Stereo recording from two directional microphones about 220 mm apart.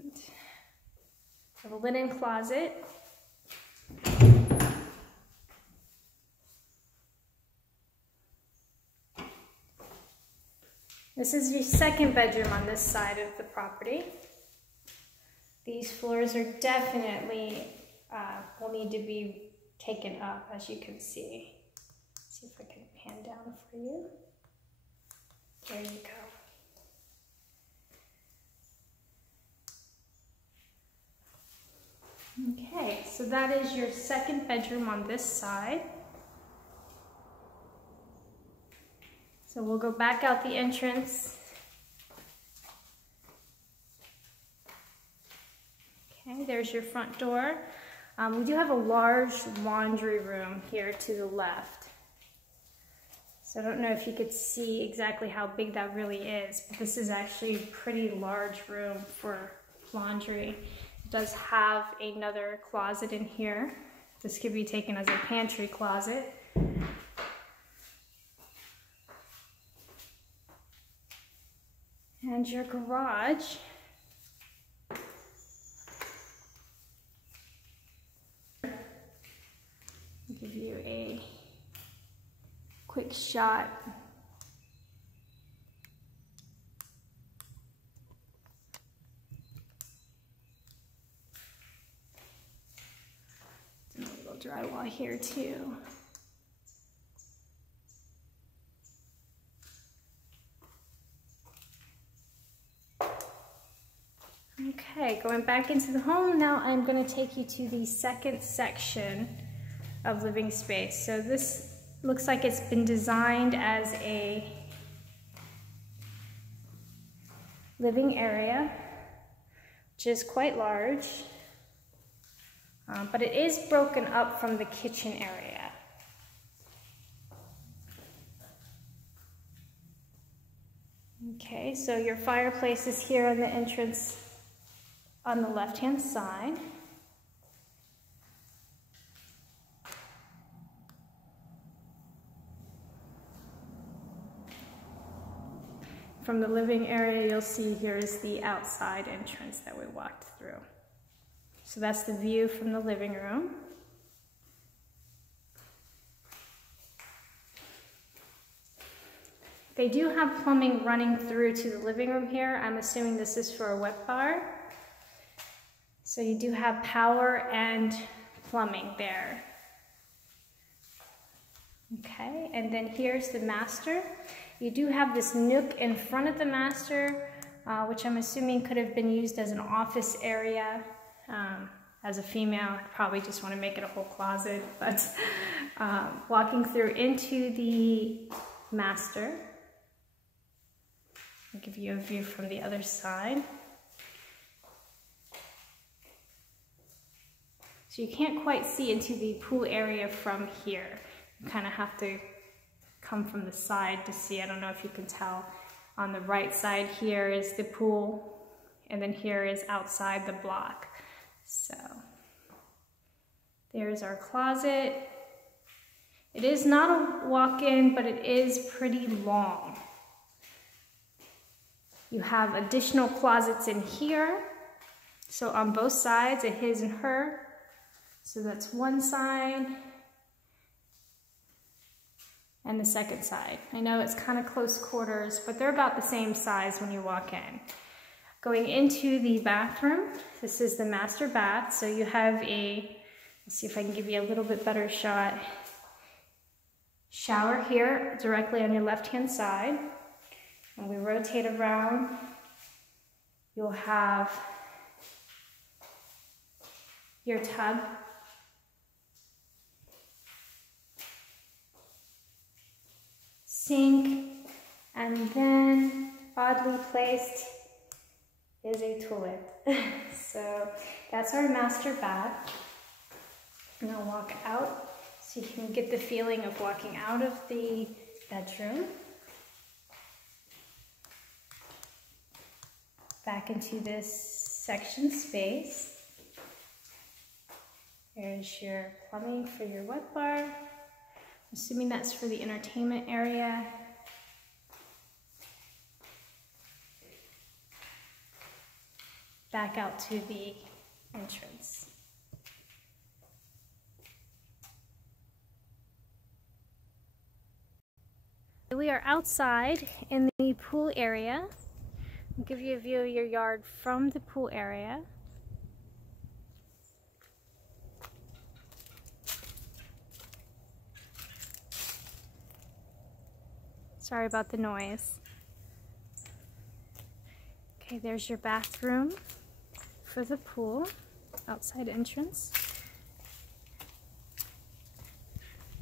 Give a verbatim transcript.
A linen closet. This is your second bedroom on this side of the property. These floors are definitely uh, will need to be taken up, as you can see. Let's see if I can pan down for you. There you go. Okay, so that is your second bedroom on this side. So we'll go back out the entrance. Okay, there's your front door. Um, we do have a large laundry room here to the left. So I don't know if you could see exactly how big that really is, but this is actually a pretty large room for laundry. It does have another closet in here. This could be taken as a pantry closet. And your garage. I'll give you a quick shot. There's a little drywall here too. Okay, going back into the home now, I'm going to take you to the second section of living space. So this looks like it's been designed as a living area, which is quite large, um, but it is broken up from the kitchen area. Okay, so your fireplace is here on the entrance on the left-hand side. From the living area, you'll see here's the outside entrance that we walked through. So that's the view from the living room. They do have plumbing running through to the living room here. I'm assuming this is for a wet bar. So you do have power and plumbing there. Okay, and then here's the master. You do have this nook in front of the master, uh, which I'm assuming could have been used as an office area. Um, as a female, I probably just want to make it a whole closet, but um, walking through into the master, I'll give you a view from the other side. So you can't quite see into the pool area from here. You kind of have to come from the side to see. I don't know if you can tell. On the right side here is the pool, and then here is outside the block. So there's our closet. It is not a walk-in, but it is pretty long. You have additional closets in here. So on both sides, a his and her. So that's one side. And the second side. I know it's kind of close quarters, but they're about the same size when you walk in. Going into the bathroom, this is the master bath. So you have a, let's see if I can give you a little bit better shot. Shower here directly on your left-hand side. When we rotate around, you'll have your tub. Sink, and then oddly placed is a toilet. So that's our master bath. And I'll walk out so you can get the feeling of walking out of the bedroom. Back into this section space. There's your plumbing for your wet bar. Assuming that's for the entertainment area. Back out to the entrance. We are outside in the pool area. I'll give you a view of your yard from the pool area. Sorry about the noise. Okay, there's your bathroom for the pool, outside entrance.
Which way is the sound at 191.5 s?
10° left (ahead or behind).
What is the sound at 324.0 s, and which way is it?
Speech, 5° left (ahead or behind).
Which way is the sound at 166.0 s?
Centre (ahead or behind).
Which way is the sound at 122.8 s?
5° left (ahead or behind).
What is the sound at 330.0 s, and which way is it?
A woman's voice, 20° left (ahead or behind).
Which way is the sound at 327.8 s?
Centre (ahead or behind).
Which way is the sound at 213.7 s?
Centre (ahead or behind).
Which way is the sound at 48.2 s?
10° right (ahead or behind).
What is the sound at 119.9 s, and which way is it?
A woman's voice, 5° right (ahead or behind).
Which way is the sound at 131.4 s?
Centre (ahead or behind).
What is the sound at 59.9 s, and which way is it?
A woman's voice, 25° right (ahead or behind).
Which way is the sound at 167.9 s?
5° left (ahead or behind).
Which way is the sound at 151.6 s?
5° left (ahead or behind).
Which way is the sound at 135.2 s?
Centre (ahead or behind).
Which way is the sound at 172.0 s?
5° left (ahead or behind).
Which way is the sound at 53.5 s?
10° right (ahead or behind).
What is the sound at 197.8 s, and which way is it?
A woman's voice, centre (ahead or behind).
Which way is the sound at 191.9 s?
Centre (ahead or behind).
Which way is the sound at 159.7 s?
10° right (ahead or behind).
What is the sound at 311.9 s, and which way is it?
Speech, centre (ahead or behind).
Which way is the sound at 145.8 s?
5° right (ahead or behind).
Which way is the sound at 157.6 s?
Centre (ahead or behind).